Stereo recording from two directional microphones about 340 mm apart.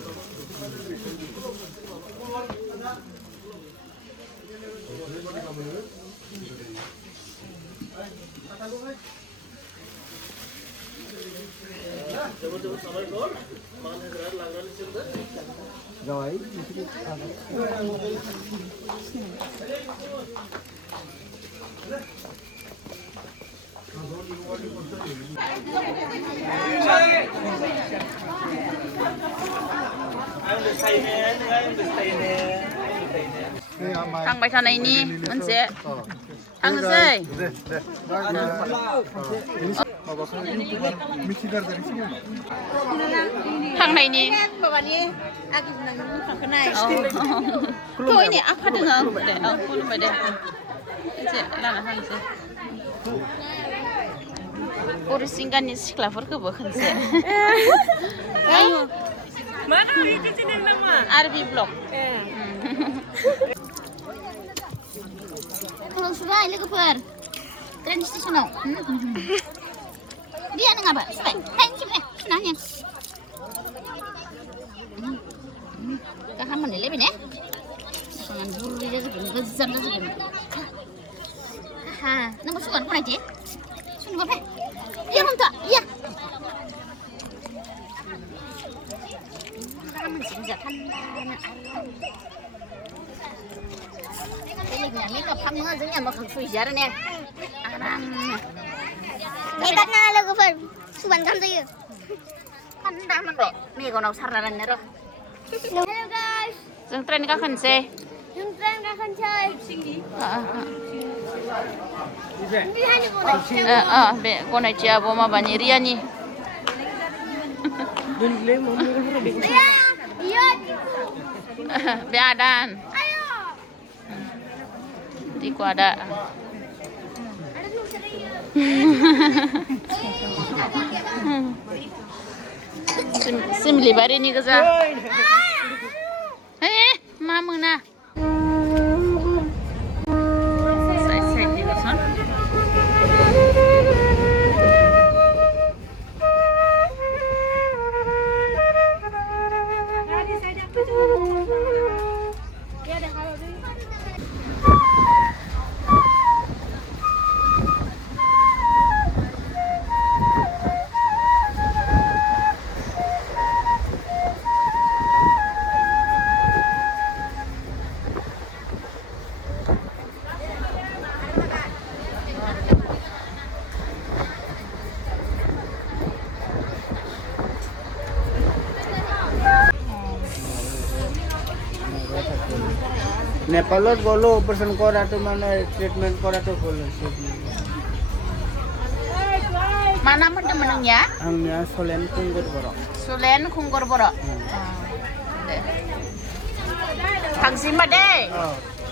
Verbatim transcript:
Gawai थांबाय थानायनि मोनसे थांनोसै थांनायनि थयनि आफा दोङो दे औ खुलुमबाय दे एसे लाना थांनोसै हरिसिंगानि सिख्लाफोरखौबो खनसे आरबि ब्लग सुबाय लोगोफोर train स्टेशनाव dia nggak subai kain sih nih sunahnya kakak menilai bine dengan bulu dia juga besar juga ha nomor sukan pun aja sun berapa iya mantap iya kakak masih bisa kan ini nih makeup kamu aja nih mau kesujar nih aram Kita na logofer, suban kan saja. Anda mana? Nih kau nak saranan ni roh. Hello guys. Jeng tren kah kan se? Jeng tren kah kan se? Singgi. Ah ah. Ah ah, be kau nak siapa mau bani Ria ni? Iya, iya. Be adan. Ayo. Tiku ada. Sim libari ni kerja. Eh, mama na. Side side ni kerja. Nepalot golo operation kora to mana treatment kora to golo. Mana mana menangnya? Angnya Solen Kunggur Borok. Solen Kunggur Borok. Tangsim ada.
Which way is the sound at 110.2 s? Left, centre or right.
Centre.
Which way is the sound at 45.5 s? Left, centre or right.
Centre.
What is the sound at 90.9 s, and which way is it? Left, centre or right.
Bird, centre.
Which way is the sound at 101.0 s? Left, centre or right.
Left.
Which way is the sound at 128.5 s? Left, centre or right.
Centre.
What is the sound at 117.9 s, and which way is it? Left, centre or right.
Chatter, centre.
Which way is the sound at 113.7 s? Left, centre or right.
Centre.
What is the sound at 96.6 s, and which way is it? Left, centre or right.
A woman's voice, centre.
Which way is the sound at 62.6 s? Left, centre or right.
Centre.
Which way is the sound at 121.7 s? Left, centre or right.
Centre.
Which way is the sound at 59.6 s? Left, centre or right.
Right.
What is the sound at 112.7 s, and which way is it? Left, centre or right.
A child's voice, right.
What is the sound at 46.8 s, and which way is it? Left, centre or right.
Speech, centre.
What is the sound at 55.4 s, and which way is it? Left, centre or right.
A woman's voice, centre.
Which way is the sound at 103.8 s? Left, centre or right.
Centre.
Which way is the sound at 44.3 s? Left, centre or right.
Left.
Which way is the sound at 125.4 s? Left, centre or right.
Centre.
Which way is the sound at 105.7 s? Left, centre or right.
Centre.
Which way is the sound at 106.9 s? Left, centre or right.
Centre.